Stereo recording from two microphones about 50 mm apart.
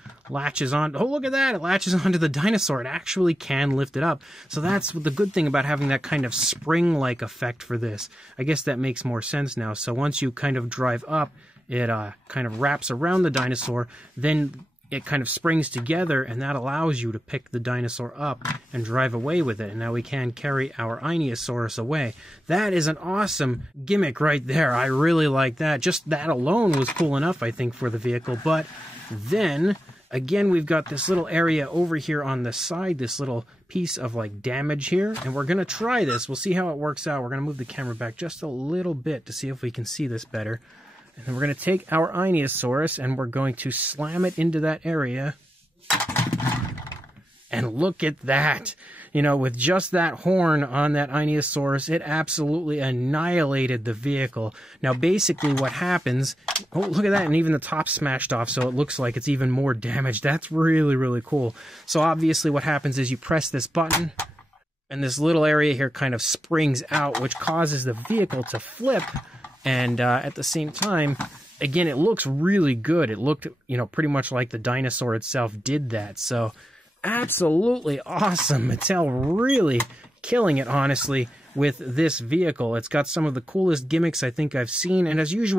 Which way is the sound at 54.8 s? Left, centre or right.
Centre.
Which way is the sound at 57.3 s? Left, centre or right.
Right.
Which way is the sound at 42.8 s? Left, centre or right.
Right.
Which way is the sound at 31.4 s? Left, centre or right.
Centre.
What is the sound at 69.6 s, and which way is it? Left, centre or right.
Speech, centre.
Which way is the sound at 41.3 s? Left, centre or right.
Right.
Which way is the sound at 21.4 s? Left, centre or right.
Centre.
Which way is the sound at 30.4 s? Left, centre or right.
Right.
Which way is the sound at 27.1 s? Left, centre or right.
Centre.